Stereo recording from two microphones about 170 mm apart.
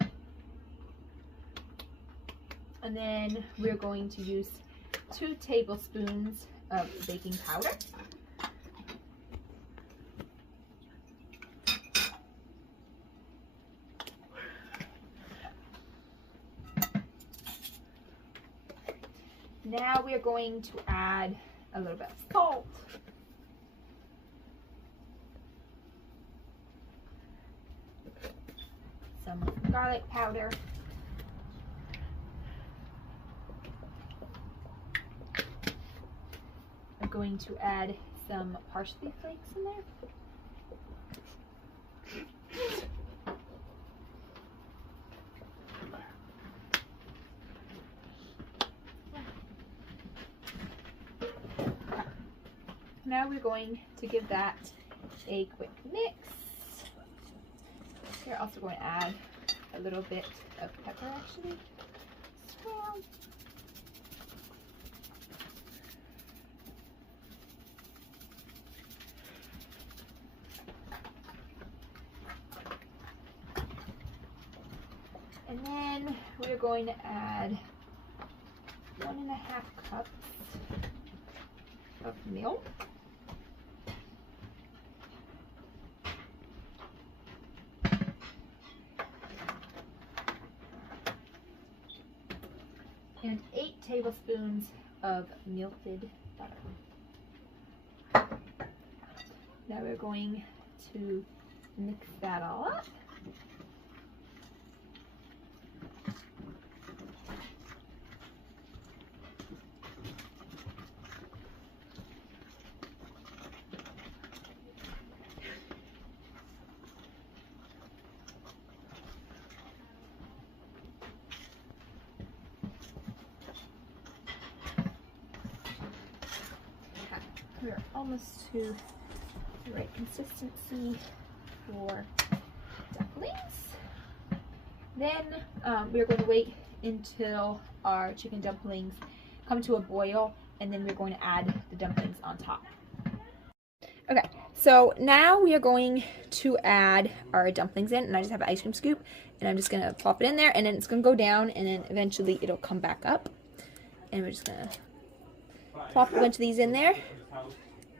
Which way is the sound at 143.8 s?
30° right (ahead or behind).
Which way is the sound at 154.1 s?
20° right (ahead or behind).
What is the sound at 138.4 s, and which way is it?
Speech, 25° right (ahead or behind).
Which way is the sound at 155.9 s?
30° right (ahead or behind).